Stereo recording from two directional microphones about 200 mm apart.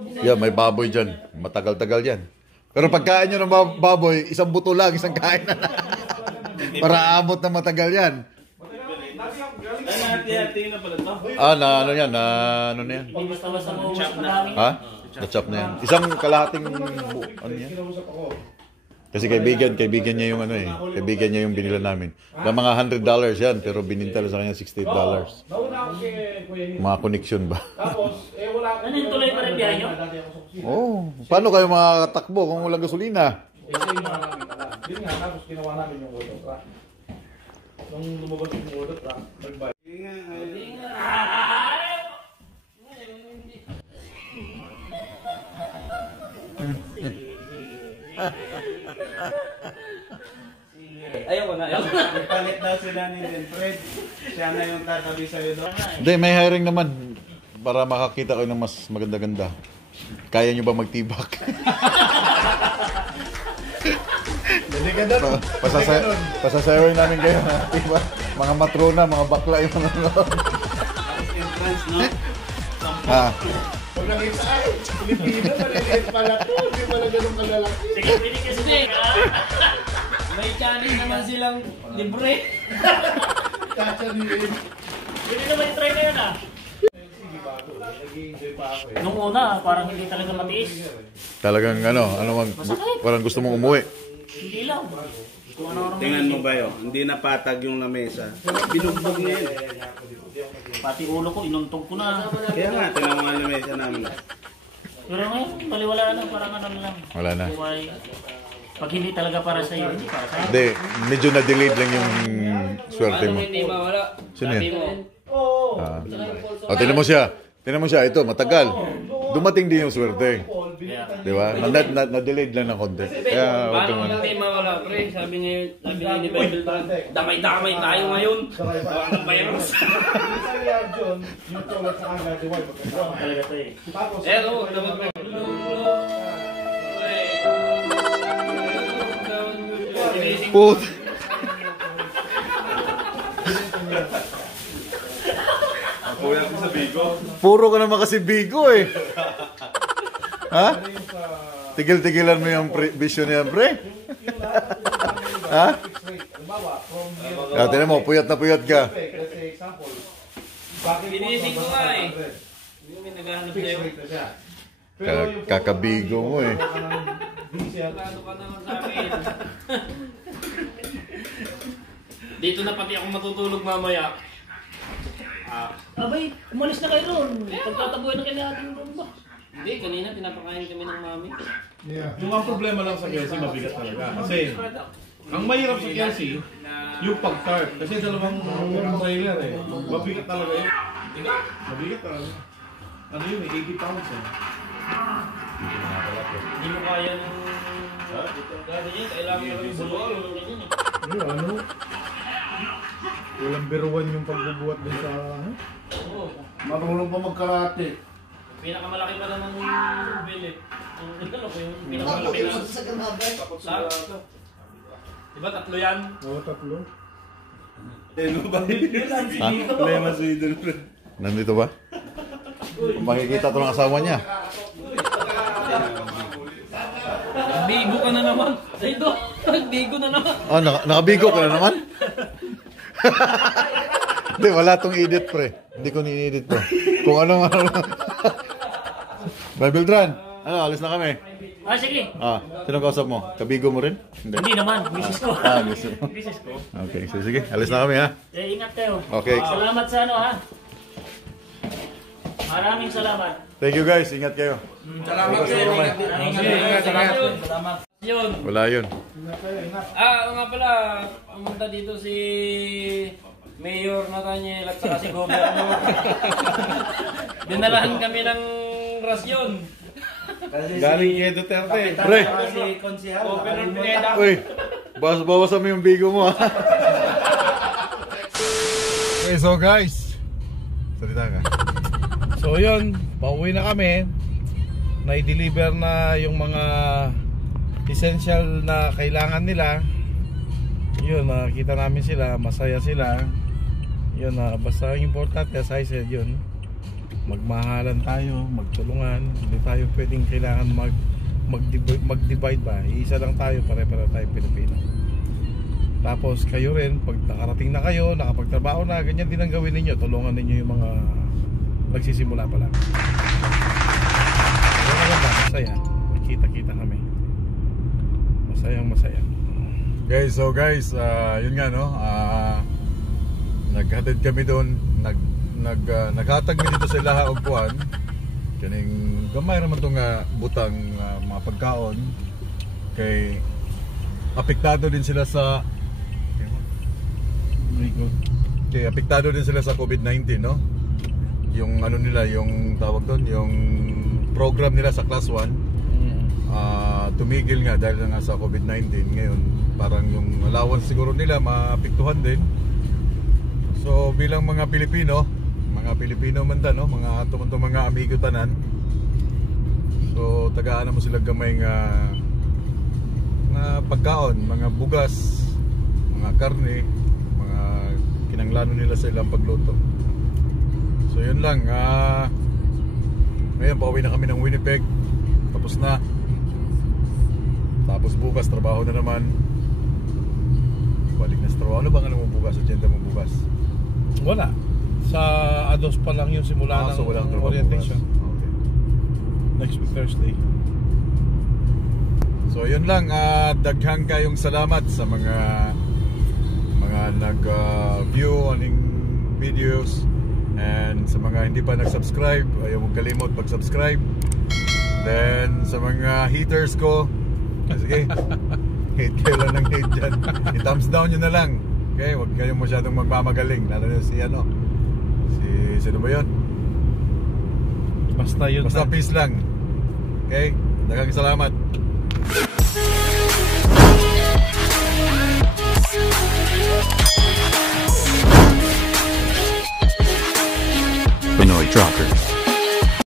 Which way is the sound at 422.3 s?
Centre (ahead or behind).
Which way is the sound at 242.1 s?
5° right (ahead or behind).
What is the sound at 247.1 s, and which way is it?
Speech, 10° right (ahead or behind).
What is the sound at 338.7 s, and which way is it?
Speech, 20° right (ahead or behind).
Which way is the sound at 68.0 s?
Centre (ahead or behind).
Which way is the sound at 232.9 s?
5° right (ahead or behind).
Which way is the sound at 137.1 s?
Centre (ahead or behind).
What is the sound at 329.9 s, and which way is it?
Speech, 15° right (ahead or behind).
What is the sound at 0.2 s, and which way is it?
A man's voice, 5° left (ahead or behind).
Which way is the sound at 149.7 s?
Centre (ahead or behind).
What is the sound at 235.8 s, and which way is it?
A man's voice, 20° right (ahead or behind).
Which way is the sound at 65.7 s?
20° right (ahead or behind).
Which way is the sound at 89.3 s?
Centre (ahead or behind).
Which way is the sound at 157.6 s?
10° left (ahead or behind).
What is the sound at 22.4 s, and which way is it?
A man's voice, 5° left (ahead or behind).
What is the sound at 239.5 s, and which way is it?
A man's voice, 15° right (ahead or behind).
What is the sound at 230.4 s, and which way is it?
Speech, 5° right (ahead or behind).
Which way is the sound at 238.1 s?
15° right (ahead or behind).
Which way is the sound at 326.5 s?
Centre (ahead or behind).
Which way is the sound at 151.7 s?
15° left (ahead or behind).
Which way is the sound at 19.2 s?
15° right (ahead or behind).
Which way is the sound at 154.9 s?
Centre (ahead or behind).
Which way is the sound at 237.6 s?
Centre (ahead or behind).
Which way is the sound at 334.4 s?
20° right (ahead or behind).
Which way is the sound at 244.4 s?
Centre (ahead or behind).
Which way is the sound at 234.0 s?
Centre (ahead or behind).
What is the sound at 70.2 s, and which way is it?
Music, centre (ahead or behind).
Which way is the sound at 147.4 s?
10° left (ahead or behind).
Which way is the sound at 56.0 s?
Centre (ahead or behind).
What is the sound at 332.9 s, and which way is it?
Speech, 20° right (ahead or behind).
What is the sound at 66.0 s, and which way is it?
Speech, centre (ahead or behind).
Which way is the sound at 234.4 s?
10° right (ahead or behind).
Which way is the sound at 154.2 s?
10° left (ahead or behind).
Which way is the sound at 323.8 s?
15° right (ahead or behind).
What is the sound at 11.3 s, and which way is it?
A man's voice, 5° left (ahead or behind).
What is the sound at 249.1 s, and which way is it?
Speech, 5° left (ahead or behind).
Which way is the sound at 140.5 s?
Centre (ahead or behind).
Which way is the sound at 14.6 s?
5° left (ahead or behind).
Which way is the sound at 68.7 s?
Centre (ahead or behind).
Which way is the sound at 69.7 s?
Centre (ahead or behind).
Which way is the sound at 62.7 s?
Centre (ahead or behind).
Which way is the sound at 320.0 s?
15° right (ahead or behind).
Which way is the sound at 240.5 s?
5° right (ahead or behind).